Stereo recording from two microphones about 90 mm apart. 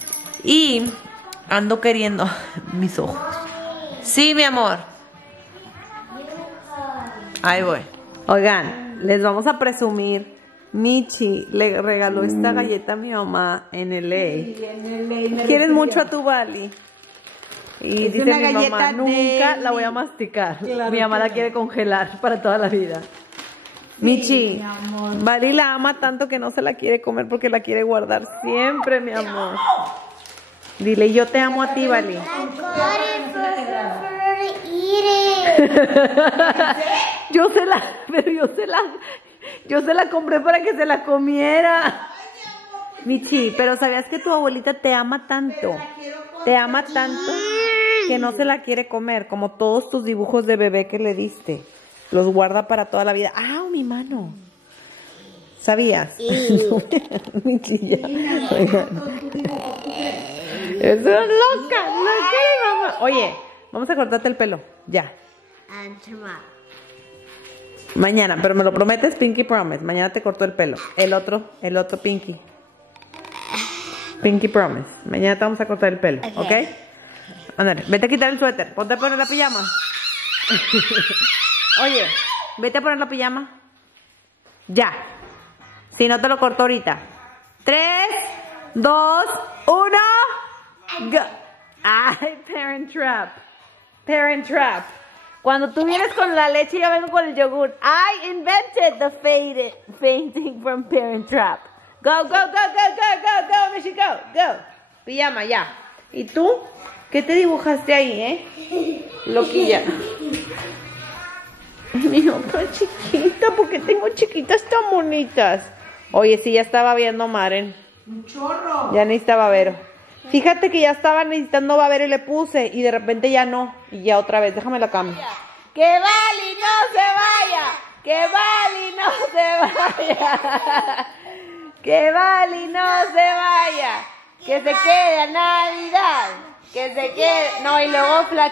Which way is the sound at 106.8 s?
20° left (ahead or behind).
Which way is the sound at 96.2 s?
15° left (ahead or behind).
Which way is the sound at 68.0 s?
25° left (ahead or behind).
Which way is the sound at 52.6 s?
50° left (ahead or behind).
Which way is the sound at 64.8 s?
30° left (ahead or behind).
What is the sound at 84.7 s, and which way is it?
Speech, 25° left (ahead or behind).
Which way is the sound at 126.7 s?
20° left (ahead or behind).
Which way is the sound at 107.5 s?
15° left (ahead or behind).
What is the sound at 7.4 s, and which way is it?
A woman's voice, 10° left (ahead or behind).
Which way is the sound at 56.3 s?
60° left (ahead or behind).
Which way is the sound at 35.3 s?
15° left (ahead or behind).